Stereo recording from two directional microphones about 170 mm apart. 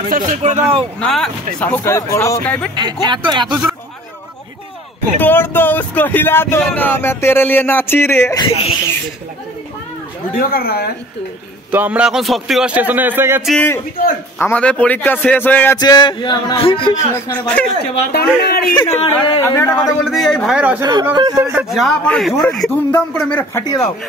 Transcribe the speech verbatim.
subscribe করে দাও না সাবস্ক্রাইব করো সাবস্ক্राइब এত এত জোর तोड़ दो उसको हिला दो ना मैं तेरे लिए नाची रे वीडियो कर रहा है तो আমরা এখন শক্তিগড় স্টেশনে এসে গেছি আমাদের পরীক্ষা শেষ হয়ে গেছে আমি একটা কথা বলে দিই এই ভাইয়ের অসীম ব্লগের চ্যানেলটা যা পারো জোরে ধুমধাম করে মেরে ফাটিয়ে দাও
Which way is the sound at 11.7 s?
10° right (ahead or behind).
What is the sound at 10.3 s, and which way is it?
Speech, 65° left (ahead or behind).